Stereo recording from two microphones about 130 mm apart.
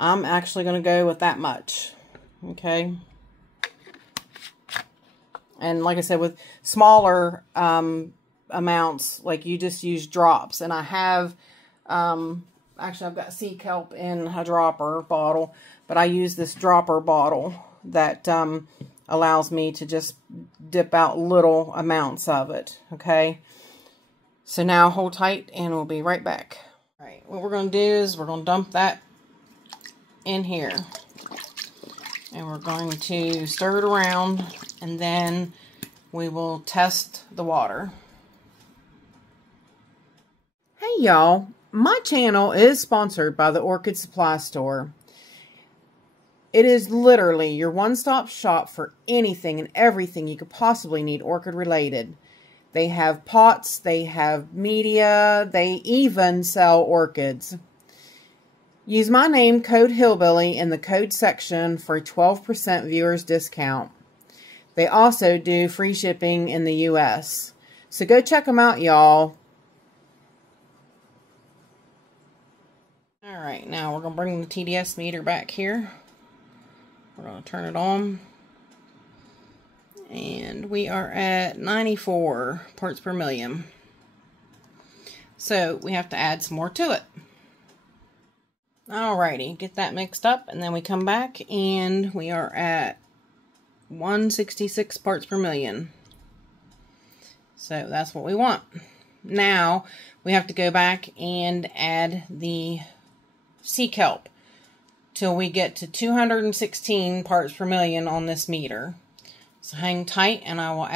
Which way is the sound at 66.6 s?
25° left (ahead or behind).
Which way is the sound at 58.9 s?
25° left (ahead or behind).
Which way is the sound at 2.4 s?
30° left (ahead or behind).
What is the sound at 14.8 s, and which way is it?
Speech, 15° left (ahead or behind).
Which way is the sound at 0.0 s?
30° left (ahead or behind).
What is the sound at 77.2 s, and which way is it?
Speech, 10° left (ahead or behind).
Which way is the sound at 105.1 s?
10° left (ahead or behind).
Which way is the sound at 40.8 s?
25° left (ahead or behind).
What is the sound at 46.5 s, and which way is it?
Speech, 25° left (ahead or behind).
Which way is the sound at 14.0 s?
15° right (ahead or behind).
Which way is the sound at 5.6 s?
30° left (ahead or behind).